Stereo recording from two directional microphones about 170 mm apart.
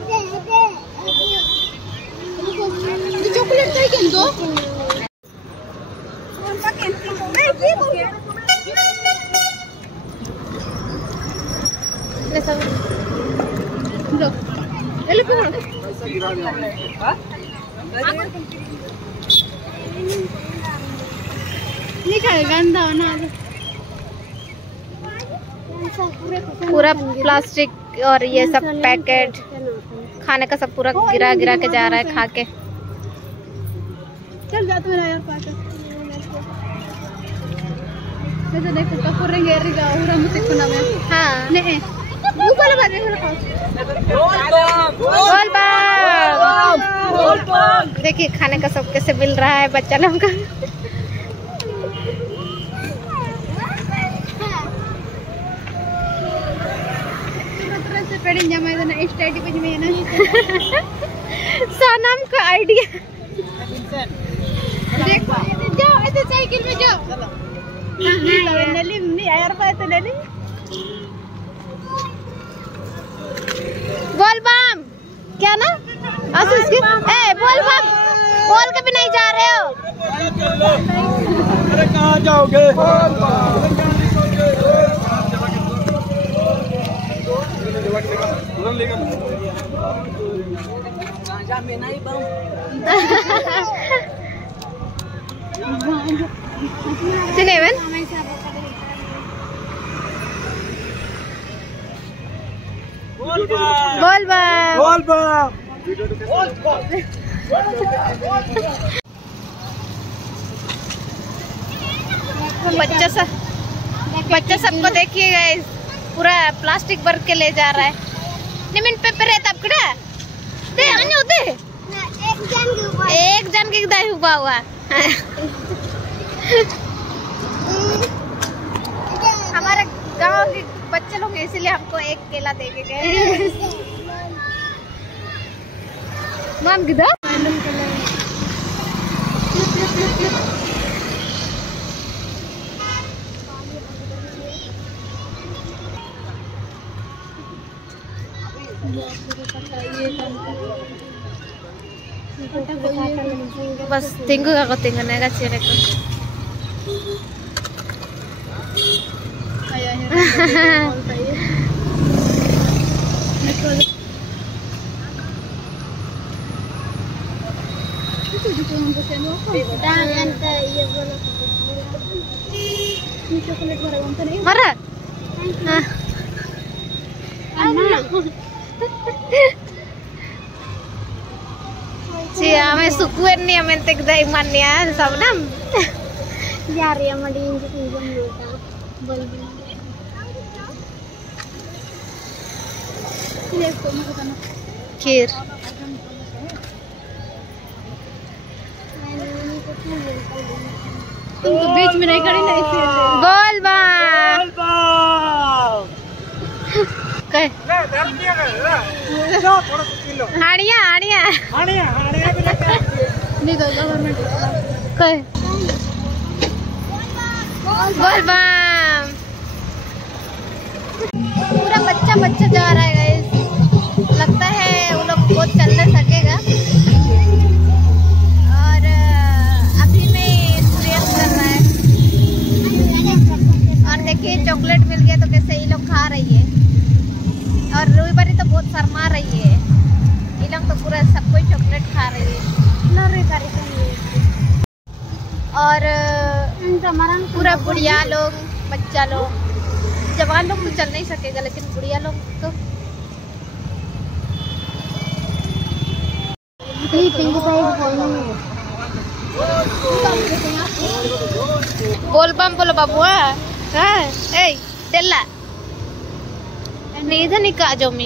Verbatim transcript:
Chocolate काय किंतो ini kayak ganda ना पूरा प्लास्टिक और ये सब पैकेट खाने का सब पूरा गिरा गिरा के जा रहा है खा के। चल जाते मेरा यार पास मैं तो देखो कपूर रंग एरी का पूरा मुझे सुना मैं हाँ नहीं ऊपर बात है बोल बोल बोल देखिए खाने का सब कैसे मिल रहा है बच्चा लोग का। सनम का आइडिया देखो जाओ ऐसे साइकिल में जाओ नली नहीं यार पाए तो नली बोल बम क्या ना आशीष की ए बोल बम बोल के भी नहीं जा रहे हो अरे कहाँ जाओगे sini Ben बोल बोल बोल बच्चा सब बच्चा सबको देखिए गाइस पूरा प्लास्टिक भर के ले जा रहा है। निमिन पेपर है तब कड़ा दे अन्य होते एक जन के एक जन के दाई हुआ हुआ हमारे गांव के बच्चे लोग इसीलिए हमको एक केला दे के गए। नाम किधर बस tinggu aku tinggalnya kan sih mereka. Marah? Cie, ame sukuan nih, ame tek daiman ya, sabnam. Jari ama diinjek injek luka, boleh. Kir. तुम तो बीच में नहीं खड़ी नहीं थी। बोल बा। बोल बा। क्या? ना दर्दिया कर ना। जो थोड़ा सा किलो। हाड़िया हाड़िया। हाड़िया हाड़िया भी लगता है। नहीं तो गवर्नमेंट। क्या? बोल बा। पूरा बच्चा बच्चा जा रहा है गाइस। लगता है वो लोग बहुत चल नहीं सकेगा। देखिए चॉकलेट मिल गया तो कैसे ये लोग खा रही है और रूही बरी तो बहुत शर्मा रही है। ये लोग तो पूरा सब कोई चॉकलेट खा रही है और पूरा बुढ़िया लोग बच्चा लोग जवान लोग तो चल नहीं सकेगा लेकिन बुढ़िया लोग तो बोल बम बोलो बाबुआ हाँ, ए, चला, नहीं इधर निकाल जाओ।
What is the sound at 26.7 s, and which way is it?
A woman's voice, 5° right (ahead or behind).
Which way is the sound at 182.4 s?
Centre (ahead or behind).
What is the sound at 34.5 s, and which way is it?
Speech, 65° right (ahead or behind).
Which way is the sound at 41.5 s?
65° right (ahead or behind).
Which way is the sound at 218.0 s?
5° left (ahead or behind).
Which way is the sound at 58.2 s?
50° right (ahead or behind).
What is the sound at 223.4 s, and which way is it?
Children playing, 50° left (ahead or behind).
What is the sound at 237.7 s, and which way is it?
Vehicle, 10° left (ahead or behind).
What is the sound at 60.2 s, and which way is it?
Speech, 5° left (ahead or behind).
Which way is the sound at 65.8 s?
65° right (ahead or behind).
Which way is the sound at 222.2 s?
5° left (ahead or behind).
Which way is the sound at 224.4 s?
10° left (ahead or behind).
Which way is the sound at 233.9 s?
10° left (ahead or behind).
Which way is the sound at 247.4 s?
5° left (ahead or behind).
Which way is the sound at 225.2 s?
55° left (ahead or behind).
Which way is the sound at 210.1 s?
10° left (ahead or behind).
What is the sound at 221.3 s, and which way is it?
Music, 45° left (ahead or behind).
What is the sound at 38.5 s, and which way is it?
Speech, 65° right (ahead or behind).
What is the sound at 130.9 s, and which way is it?
A woman's voice, centre (ahead or behind).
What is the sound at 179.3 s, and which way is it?
Vehicle, centre (ahead or behind).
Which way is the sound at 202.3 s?
5° left (ahead or behind).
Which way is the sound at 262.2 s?
5° left (ahead or behind).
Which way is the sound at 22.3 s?
45° right (ahead or behind).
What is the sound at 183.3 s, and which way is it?
Speech, centre (ahead or behind).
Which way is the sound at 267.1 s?
5° right (ahead or behind).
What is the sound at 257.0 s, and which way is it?
Speech, 40° right (ahead or behind).